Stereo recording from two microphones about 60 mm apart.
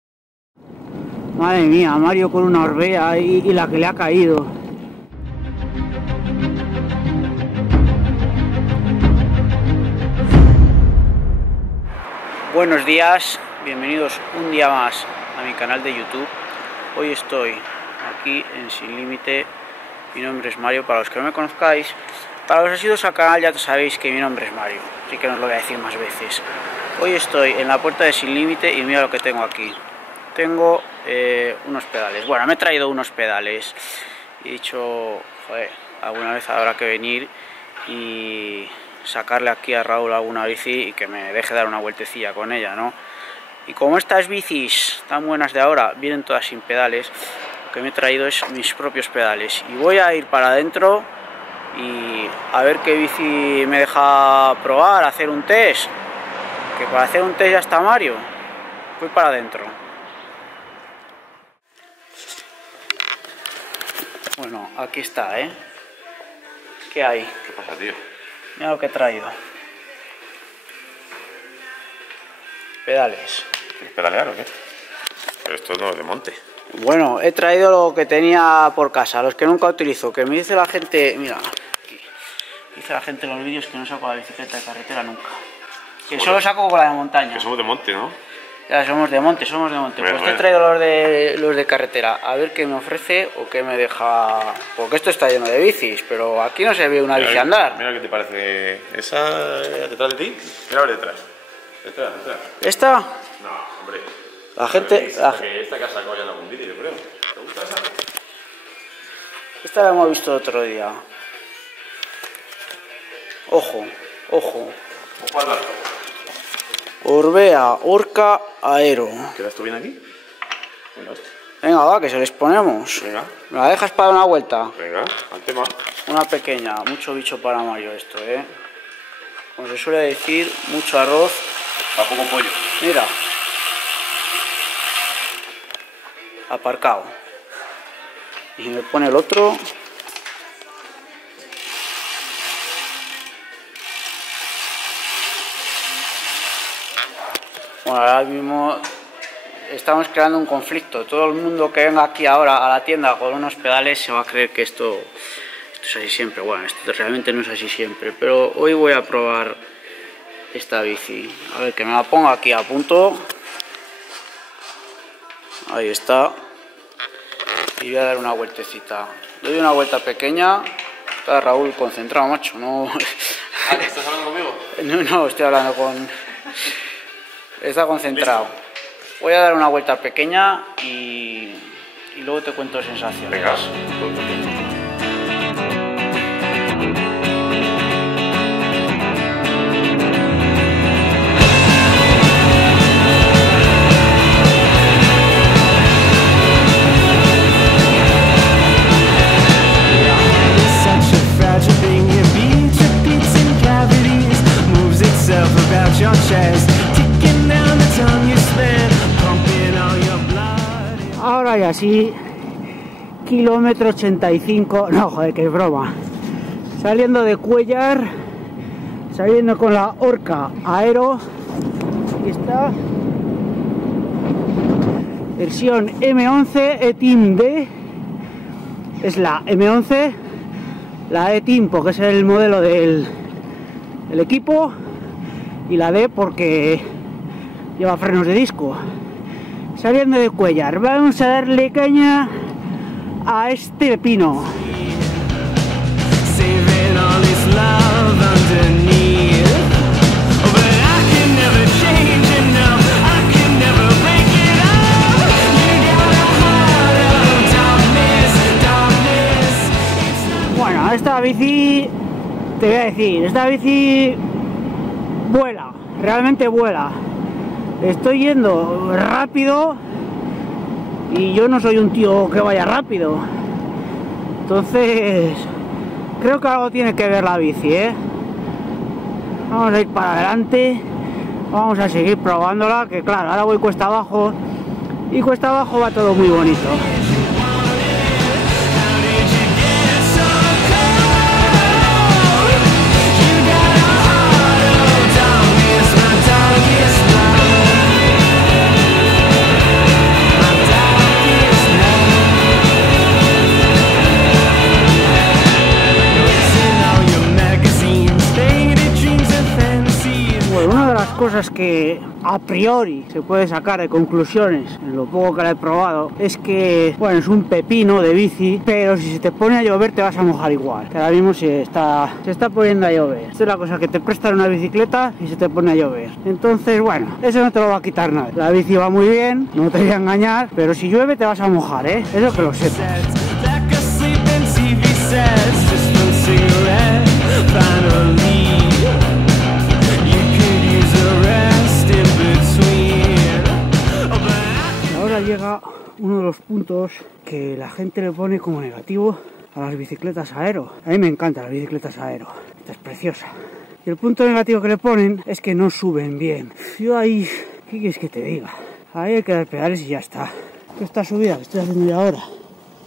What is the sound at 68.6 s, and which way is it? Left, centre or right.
Speech, centre.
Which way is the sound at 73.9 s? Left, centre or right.
Left.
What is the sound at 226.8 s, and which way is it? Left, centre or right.
Speech, left.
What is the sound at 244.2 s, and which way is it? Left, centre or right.
Music, centre.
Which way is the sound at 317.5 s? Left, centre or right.
Centre.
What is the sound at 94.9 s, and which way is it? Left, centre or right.
Speech, centre.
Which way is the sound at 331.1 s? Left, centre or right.
Left.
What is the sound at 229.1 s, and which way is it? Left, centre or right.
Speech, centre.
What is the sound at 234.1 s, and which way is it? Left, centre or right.
Speech, centre.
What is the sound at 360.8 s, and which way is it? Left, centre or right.
Speech, centre.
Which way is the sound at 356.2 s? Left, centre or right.
Left.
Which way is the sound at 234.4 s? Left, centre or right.
Centre.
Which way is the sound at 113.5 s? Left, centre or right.
Centre.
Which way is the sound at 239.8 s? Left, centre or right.
Centre.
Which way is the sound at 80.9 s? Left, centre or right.
Centre.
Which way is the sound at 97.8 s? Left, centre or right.
Centre.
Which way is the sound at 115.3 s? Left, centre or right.
Centre.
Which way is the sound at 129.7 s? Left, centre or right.
Centre.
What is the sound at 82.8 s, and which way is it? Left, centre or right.
Speech, centre.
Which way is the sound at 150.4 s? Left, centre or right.
Centre.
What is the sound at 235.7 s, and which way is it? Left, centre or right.
Speech, centre.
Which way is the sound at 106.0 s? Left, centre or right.
Centre.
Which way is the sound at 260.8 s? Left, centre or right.
Centre.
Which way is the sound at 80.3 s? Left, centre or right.
Right.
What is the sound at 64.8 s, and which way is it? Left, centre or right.
Speech, centre.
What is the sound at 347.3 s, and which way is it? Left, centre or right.
Speech, left.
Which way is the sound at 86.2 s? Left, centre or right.
Centre.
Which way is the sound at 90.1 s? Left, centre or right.
Centre.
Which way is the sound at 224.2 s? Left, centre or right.
Left.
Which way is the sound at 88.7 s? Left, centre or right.
Centre.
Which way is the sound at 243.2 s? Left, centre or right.
Centre.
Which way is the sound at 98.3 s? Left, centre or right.
Left.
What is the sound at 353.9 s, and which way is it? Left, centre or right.
Speech, left.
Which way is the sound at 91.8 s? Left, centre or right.
Centre.